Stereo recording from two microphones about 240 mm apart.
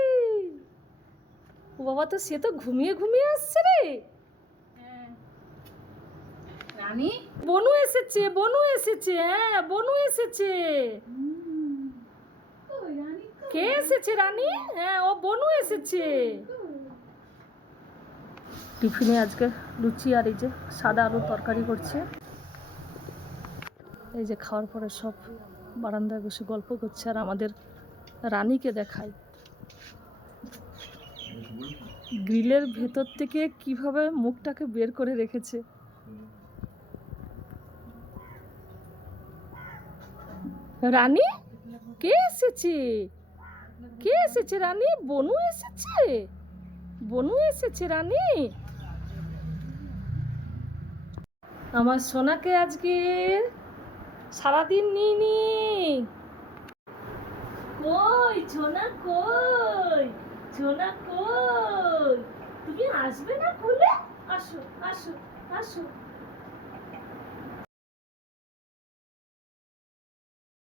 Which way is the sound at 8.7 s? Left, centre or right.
Right.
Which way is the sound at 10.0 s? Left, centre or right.
Centre.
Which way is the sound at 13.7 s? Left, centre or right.
Centre.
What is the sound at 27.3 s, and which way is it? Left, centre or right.
Speech, centre.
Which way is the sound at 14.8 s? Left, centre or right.
Centre.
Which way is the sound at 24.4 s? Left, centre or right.
Centre.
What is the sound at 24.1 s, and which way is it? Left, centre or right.
Speech, centre.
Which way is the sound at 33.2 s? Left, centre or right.
Centre.